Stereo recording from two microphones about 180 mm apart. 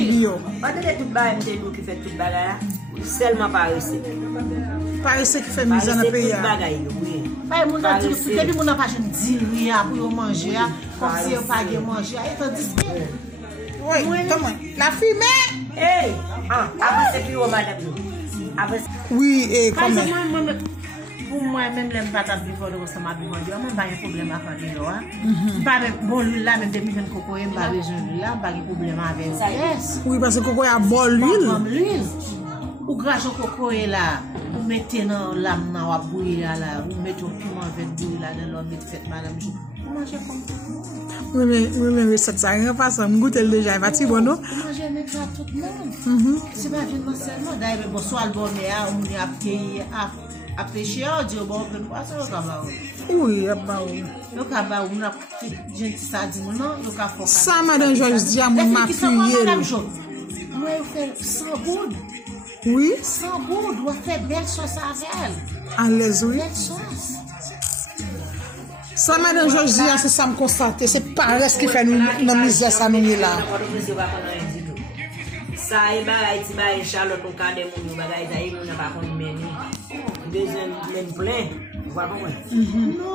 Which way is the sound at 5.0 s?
15° left (ahead or behind).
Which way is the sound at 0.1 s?
25° left (ahead or behind).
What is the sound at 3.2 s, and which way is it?
A woman's voice, centre (ahead or behind).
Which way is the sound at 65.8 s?
20° left (ahead or behind).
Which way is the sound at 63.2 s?
15° right (ahead or behind).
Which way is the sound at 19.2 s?
20° left (ahead or behind).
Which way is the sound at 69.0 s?
20° left (ahead or behind).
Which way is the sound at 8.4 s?
5° left (ahead or behind).